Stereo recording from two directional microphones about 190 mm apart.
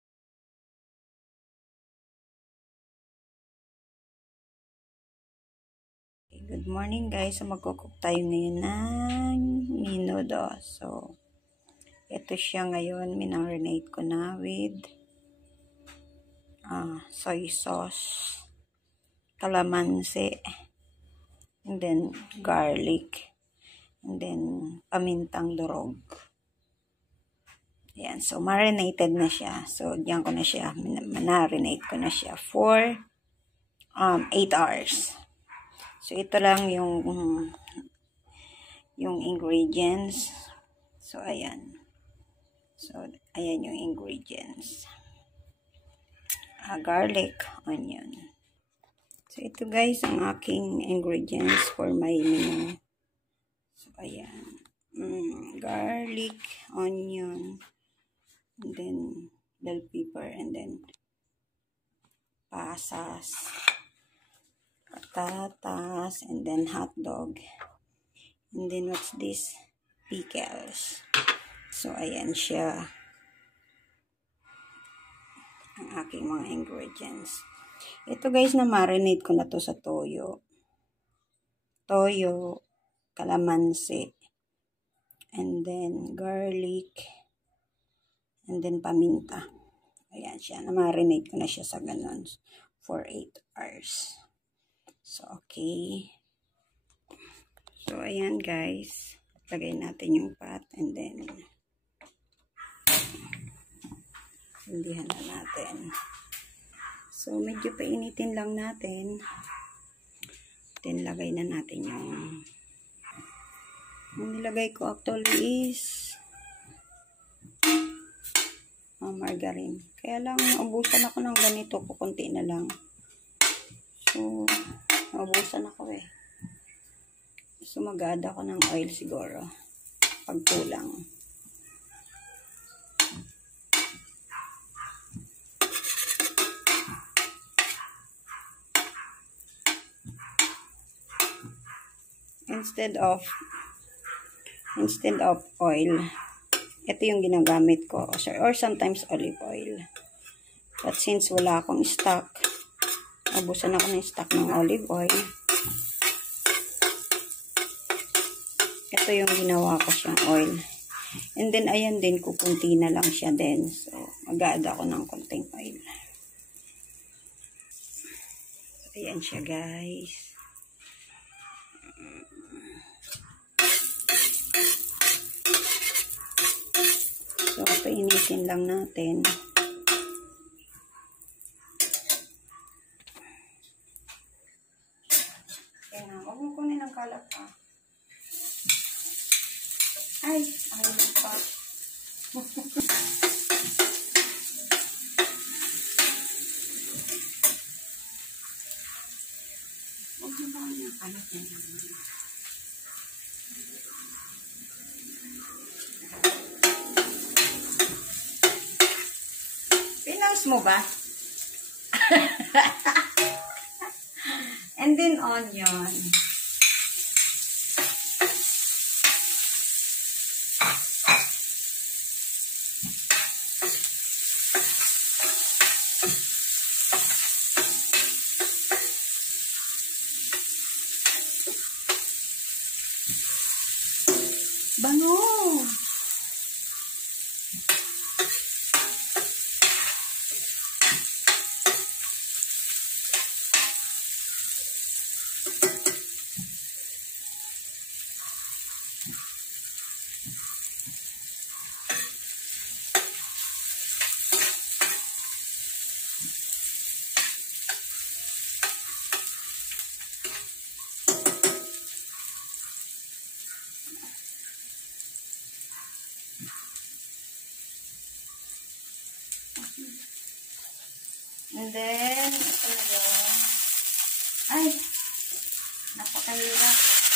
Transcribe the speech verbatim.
Good morning guys. So magkukook tayo ngayon ng menudo. So ito siya ngayon. Minarinate ko na with uh, soy sauce, calamansi, and then garlic, and then pamintang durog. Ayan. So marinated na siya. So diyan ko na siya. Minarinate ko na siya for um, eight hours. So, ito lang yung, yung ingredients. So, ayan. So, ayan yung ingredients. Uh, garlic, onion. So, ito guys, ang aking ingredients for my meal. So, ayan. Mm, garlic, onion, and then bell pepper, and then pasas, patatas, and then hot dog, and then what's this? Pickles. So ayan siya ang aking mga ingredients. Ito guys, na marinate ko na to sa toyo toyo, calamansi, and then garlic, and then paminta. Ayan siya, na marinate ko na siya sa ganun for eight hours. So, okay. So, ayan guys. Lagay natin yung pot and then hindihan na natin. So, medyo painitin lang natin. Then, lagay na natin yung yung nilagay ko actually is oh, margarine. Kaya lang, ubusan ako ng ganito. Kukunti na lang. So, maubusan ako eh. So, mag-add ako ng oil siguro. Pag kulang. Instead of instead of oil, ito yung ginagamit ko. Or sometimes olive oil. But since wala akong stock, abusan ako ng stock ng olive oil. Ito yung ginawa ko siyang oil. And then, ayan din, kukunti na lang siya din. So, mag-add ako ng konting oil. Ayan siya, guys. So, painitin lang natin. Kalat pa. Ay, ayaw pa. Huwag mo ba yung kalat na naman? Pinaus mo ba? And then onion. Bango! And then, ito na yun. Ay! Napakahirap.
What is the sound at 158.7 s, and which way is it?
Speech, centre (ahead or behind).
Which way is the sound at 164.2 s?
Centre (ahead or behind).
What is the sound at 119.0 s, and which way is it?
Speech, 5° left (ahead or behind).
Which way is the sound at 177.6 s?
Centre (ahead or behind).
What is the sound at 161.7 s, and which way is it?
Speech, 5° left (ahead or behind).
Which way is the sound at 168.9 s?
Centre (ahead or behind).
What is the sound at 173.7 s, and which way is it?
Stir, centre (ahead or behind).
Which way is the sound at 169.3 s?
Centre (ahead or behind).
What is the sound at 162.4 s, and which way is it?
Cutlery, centre (ahead or behind).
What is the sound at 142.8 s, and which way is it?
Speech, 5° left (ahead or behind).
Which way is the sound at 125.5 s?
20° left (ahead or behind).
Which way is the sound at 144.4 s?
5° left (ahead or behind).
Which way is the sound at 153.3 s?
5° left (ahead or behind).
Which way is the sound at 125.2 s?
5° left (ahead or behind).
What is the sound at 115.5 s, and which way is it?
Speech, centre (ahead or behind).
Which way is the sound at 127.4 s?
5° left (ahead or behind).